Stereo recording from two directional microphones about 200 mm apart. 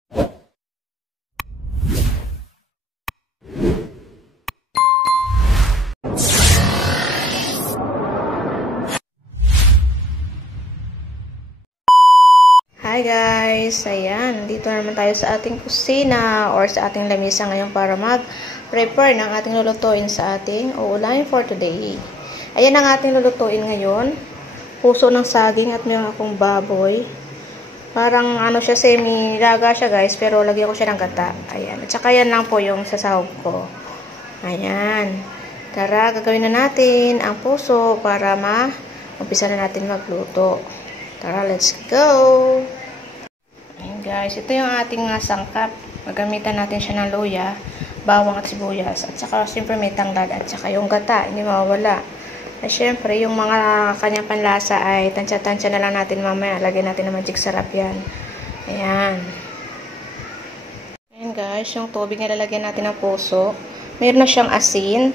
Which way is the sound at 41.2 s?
15° left (ahead or behind).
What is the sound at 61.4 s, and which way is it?
A woman's voice, 5° right (ahead or behind).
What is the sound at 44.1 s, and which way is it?
A woman's voice, 5° left (ahead or behind).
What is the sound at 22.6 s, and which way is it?
A woman's voice, 15° left (ahead or behind).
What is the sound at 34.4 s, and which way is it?
A woman's voice, 10° left (ahead or behind).